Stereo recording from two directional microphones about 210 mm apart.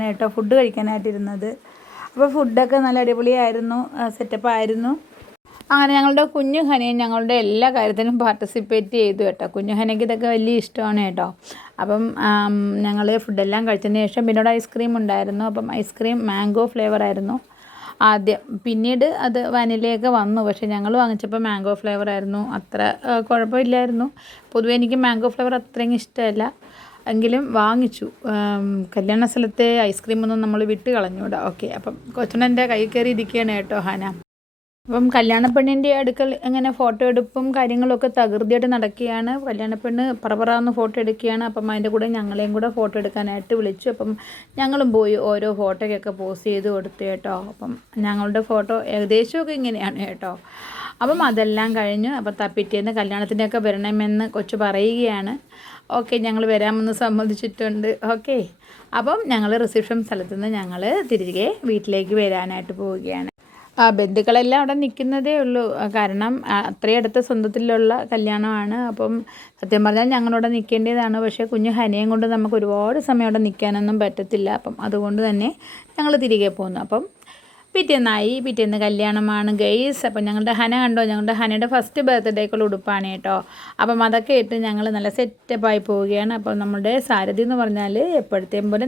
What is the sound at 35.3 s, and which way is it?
A woman's voice, 15° right (ahead or behind).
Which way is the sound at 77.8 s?
5° left (ahead or behind).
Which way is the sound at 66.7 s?
10° left (ahead or behind).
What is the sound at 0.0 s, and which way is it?
A woman's voice, 5° left (ahead or behind).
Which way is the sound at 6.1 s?
35° right (ahead or behind).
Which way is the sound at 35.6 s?
Centre (ahead or behind).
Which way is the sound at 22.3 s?
Centre (ahead or behind).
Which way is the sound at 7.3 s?
Centre (ahead or behind).